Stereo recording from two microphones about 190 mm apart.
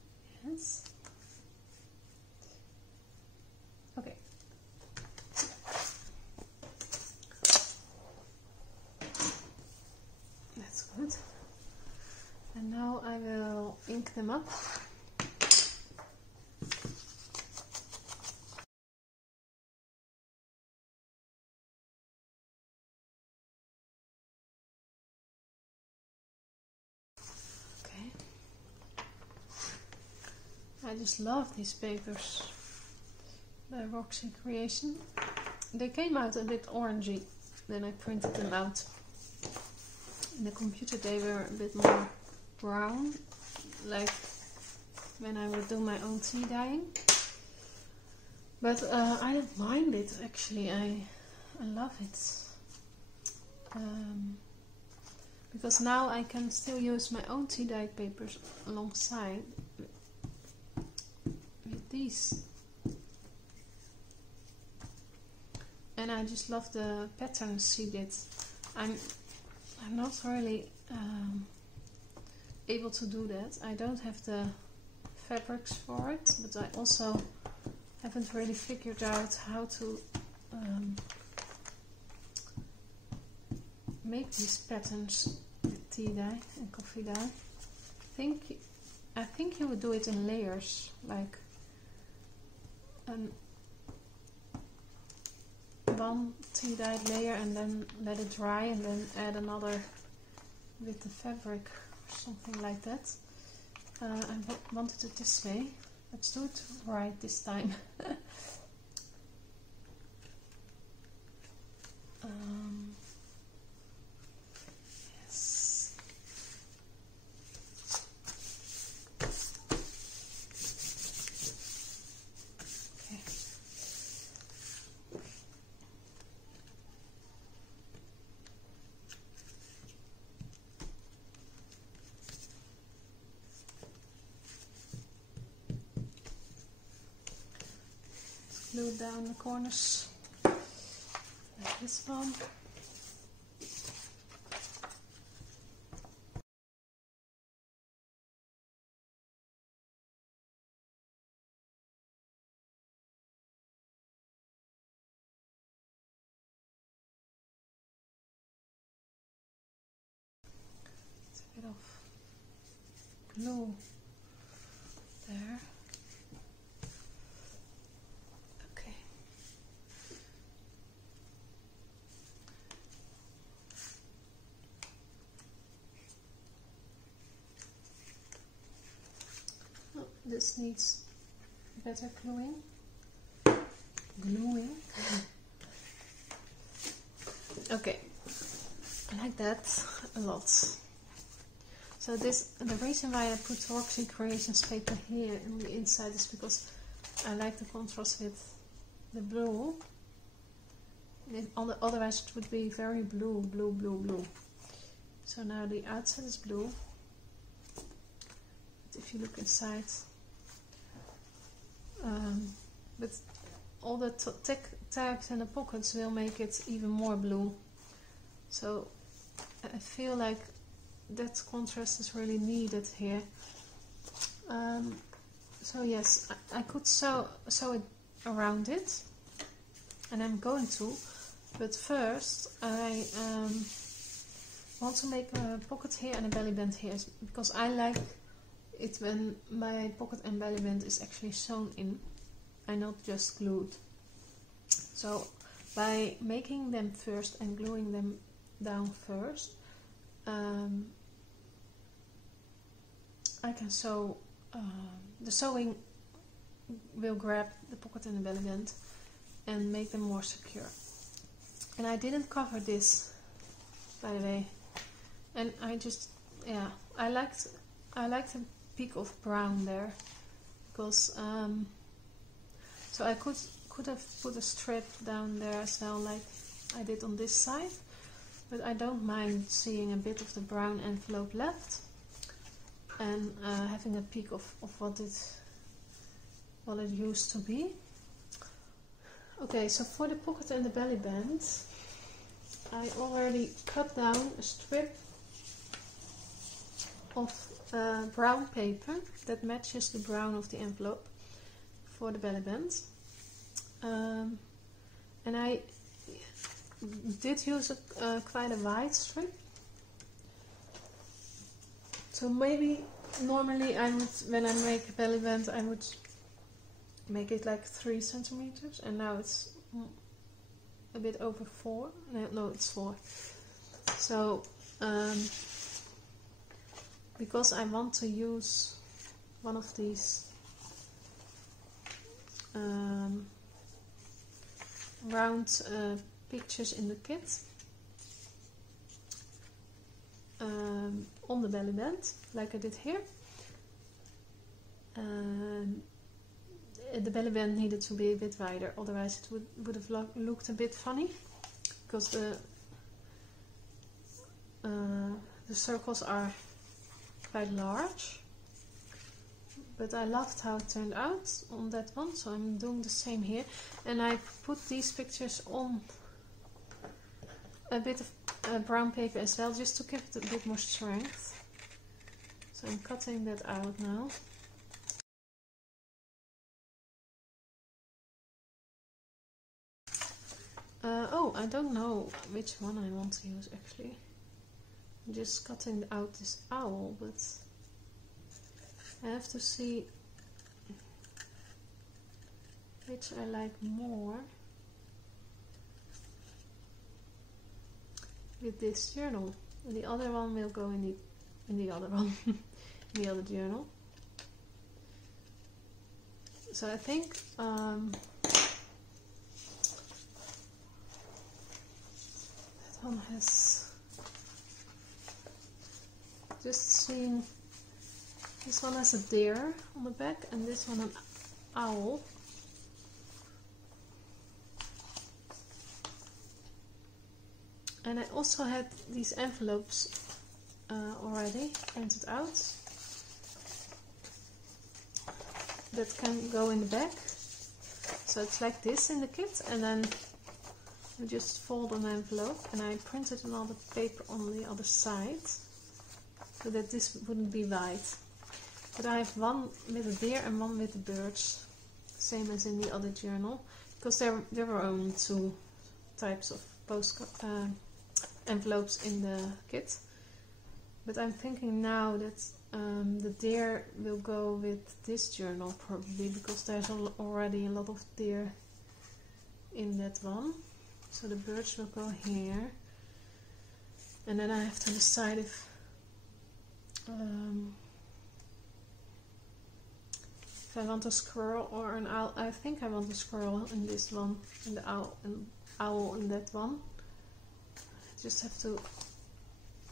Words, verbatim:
Yes. Okay. That's good. And now I will ink them up. I just love these papers by Roxy Creation. They came out a bit orangey, then I printed them out. In the computer they were a bit more brown, like when I would do my own tea dyeing. But uh, I don't mind it actually, I, I love it. Um, because now I can still use my own tea dye papers alongside these, and I just love the patterns she did. I'm I'm not really um, able to do that. I don't have the fabrics for it, but I also haven't really figured out how to um, make these patterns with tea dye and coffee dye. I think I think you would do it in layers, like Um, one tea dyed layer and then let it dry and then add another with the fabric or something like that. Uh, I wanted it this way. Let's do it right this time. um, yes. Glue down the corners like this one. It's a bit of glue there. This needs better gluing. Gluing. Okay, I like that a lot. So this, the reason why I put Roxy Creations paper here on the inside is because I like the contrast with the blue. It, otherwise it would be very blue, blue, blue, blue. So now the outside is blue. But if you look inside, Um, but all the tags and the pockets will make it even more blue. So I feel like that contrast is really needed here. Um, so yes, I, I could sew, sew it around it, and I'm going to. But first I um, want to make a pocket here and a belly band here, because I like it when my pocket and belly band is actually sewn in and not just glued. So by making them first and gluing them down first, um, I can sew, uh, the sewing will grab the pocket and the belly band and make them more secure. And I didn't cover this, by the way, and I just, yeah, I liked, I liked a peak of brown there, because, um, so I could, could have put a strip down there as well, like I did on this side, but I don't mind seeing a bit of the brown envelope left, and uh, having a peek of, of what it what it used to be. Okay, so for the pocket and the belly band, I already cut down a strip of uh, brown paper that matches the brown of the envelope for the belly band, um, and I did use a, uh, quite a wide strip. So maybe normally I would, when I make a belly band, I would make it like three centimeters, and now it's a bit over four. No, no it's four. So um, because I want to use one of these um, round uh, pictures in the kit, Um, on the belly band, like I did here. Um, the belly band needed to be a bit wider, otherwise it would, would have lo looked a bit funny, because the uh, the circles are quite large. But I loved how it turned out on that one, so I'm doing the same here. And I put these pictures on a bit of uh, brown paper as well, just to give it a bit more strength. So I'm cutting that out now. Uh, oh, I don't know which one I want to use actually. I'm just cutting out this owl, but I have to see which I like more. With this journal, and the other one will go in the in the other one, in the other journal. So I think um, that one has just seen. This one has a deer on the back, and this one an owl. And I also had these envelopes uh, already printed out that can go in the back. So it's like this in the kit, and then I just fold an envelope and I printed another paper on the other side so that this wouldn't be white. But I have one with a deer and one with the birds, same as in the other journal, because there, there were only two types of postcard uh, envelopes in the kit. But I'm thinking now that um, the deer will go with this journal probably, because there's already a lot of deer in that one. So the birds will go here, and then I have to decide if um, if I want a squirrel or an owl. I think I want a squirrel in this one, and the owl and owl in that one. I just have to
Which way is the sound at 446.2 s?
Centre (ahead or behind).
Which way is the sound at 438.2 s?
5° left (ahead or behind).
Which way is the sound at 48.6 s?
15° left (ahead or behind).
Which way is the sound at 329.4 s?
15° left (ahead or behind).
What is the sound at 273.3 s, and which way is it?
A woman's voice, centre (ahead or behind).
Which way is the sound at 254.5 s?
5° left (ahead or behind).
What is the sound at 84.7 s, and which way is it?
Speech, 10° left (ahead or behind).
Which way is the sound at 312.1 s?
15° left (ahead or behind).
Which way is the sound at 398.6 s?
5° left (ahead or behind).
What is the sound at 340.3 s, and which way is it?
Speech, 5° left (ahead or behind).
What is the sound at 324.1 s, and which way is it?
Speech, 10° left (ahead or behind).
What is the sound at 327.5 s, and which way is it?
Speech, 5° left (ahead or behind).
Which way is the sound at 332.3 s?
10° left (ahead or behind).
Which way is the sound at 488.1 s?
10° left (ahead or behind).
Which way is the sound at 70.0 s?
Centre (ahead or behind).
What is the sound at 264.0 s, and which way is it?
A woman's voice, 10° left (ahead or behind).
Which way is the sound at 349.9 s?
5° left (ahead or behind).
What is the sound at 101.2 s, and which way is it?
A woman's voice, 5° left (ahead or behind).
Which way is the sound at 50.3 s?
5° left (ahead or behind).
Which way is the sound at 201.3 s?
5° left (ahead or behind).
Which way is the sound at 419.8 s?
Centre (ahead or behind).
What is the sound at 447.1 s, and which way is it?
Speech, 5° left (ahead or behind).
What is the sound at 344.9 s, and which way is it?
Speech, 5° left (ahead or behind).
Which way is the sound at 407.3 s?
20° left (ahead or behind).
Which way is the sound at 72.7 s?
5° left (ahead or behind).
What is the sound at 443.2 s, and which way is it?
Speech, 5° left (ahead or behind).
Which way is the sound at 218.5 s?
Centre (ahead or behind).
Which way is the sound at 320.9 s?
5° left (ahead or behind).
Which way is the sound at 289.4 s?
20° left (ahead or behind).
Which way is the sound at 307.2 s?
5° left (ahead or behind).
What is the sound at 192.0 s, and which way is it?
Speech, 5° left (ahead or behind).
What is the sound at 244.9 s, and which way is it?
Speech, 5° left (ahead or behind).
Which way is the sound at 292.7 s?
30° left (ahead or behind).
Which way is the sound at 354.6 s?
5° left (ahead or behind).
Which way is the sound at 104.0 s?
10° left (ahead or behind).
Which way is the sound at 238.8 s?
15° left (ahead or behind).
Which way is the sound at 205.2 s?
5° left (ahead or behind).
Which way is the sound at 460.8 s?
10° left (ahead or behind).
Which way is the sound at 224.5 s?
15° left (ahead or behind).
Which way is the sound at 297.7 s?
15° left (ahead or behind).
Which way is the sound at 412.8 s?
10° left (ahead or behind).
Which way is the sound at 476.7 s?
5° left (ahead or behind).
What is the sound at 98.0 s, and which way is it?
A woman's voice, 10° left (ahead or behind).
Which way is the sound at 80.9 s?
15° right (ahead or behind).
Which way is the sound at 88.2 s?
5° left (ahead or behind).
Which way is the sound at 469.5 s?
5° left (ahead or behind).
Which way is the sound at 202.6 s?
15° left (ahead or behind).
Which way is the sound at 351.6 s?
10° left (ahead or behind).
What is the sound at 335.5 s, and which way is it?
Speech, 5° left (ahead or behind).